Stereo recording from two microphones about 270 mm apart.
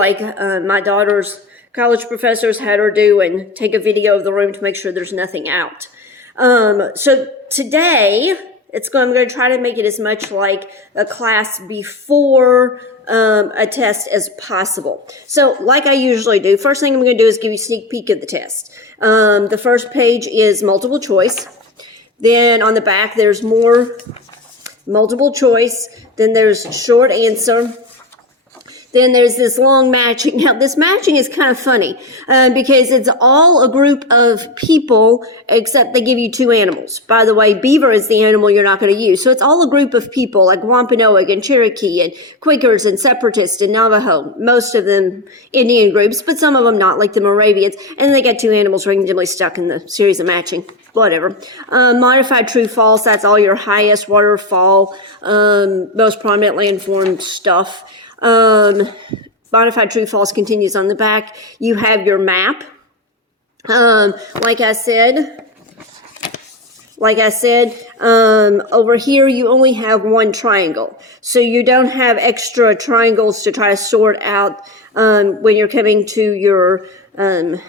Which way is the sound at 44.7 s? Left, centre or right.
Right.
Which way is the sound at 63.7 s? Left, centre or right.
Right.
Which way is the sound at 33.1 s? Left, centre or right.
Right.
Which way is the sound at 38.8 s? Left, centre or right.
Right.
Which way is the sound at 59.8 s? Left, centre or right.
Right.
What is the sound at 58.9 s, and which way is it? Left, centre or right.
Speech, centre.